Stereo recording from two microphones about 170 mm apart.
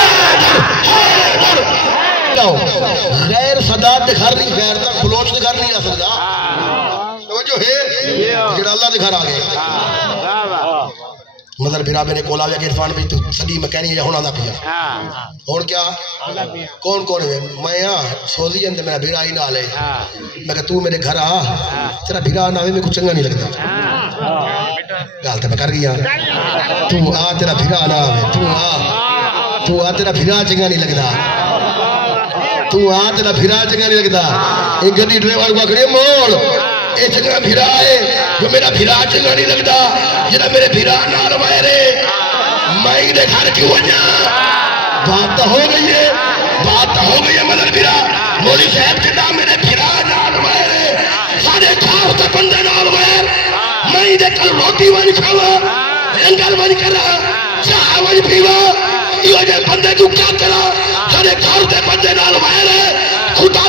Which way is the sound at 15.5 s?
60° left (ahead or behind).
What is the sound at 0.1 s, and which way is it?
Crowd, 55° left (ahead or behind).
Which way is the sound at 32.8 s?
60° left (ahead or behind).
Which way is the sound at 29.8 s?
60° left (ahead or behind).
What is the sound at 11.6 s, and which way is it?
Speech, 60° left (ahead or behind).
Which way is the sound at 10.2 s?
20° right (ahead or behind).